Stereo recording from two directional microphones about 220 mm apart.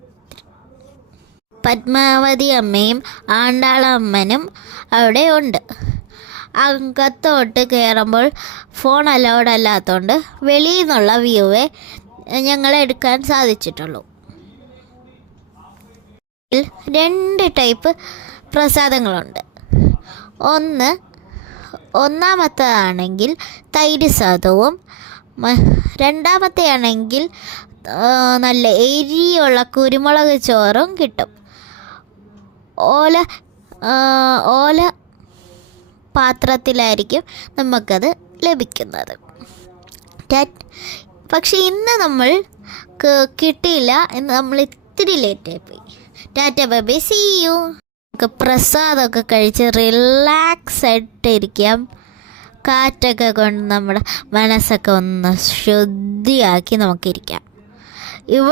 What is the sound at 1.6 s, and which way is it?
A woman's voice, 55° right (ahead or behind).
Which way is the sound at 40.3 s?
55° right (ahead or behind).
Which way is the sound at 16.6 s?
55° right (ahead or behind).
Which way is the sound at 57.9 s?
60° right (ahead or behind).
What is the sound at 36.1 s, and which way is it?
A woman's voice, 55° right (ahead or behind).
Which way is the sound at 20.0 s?
55° right (ahead or behind).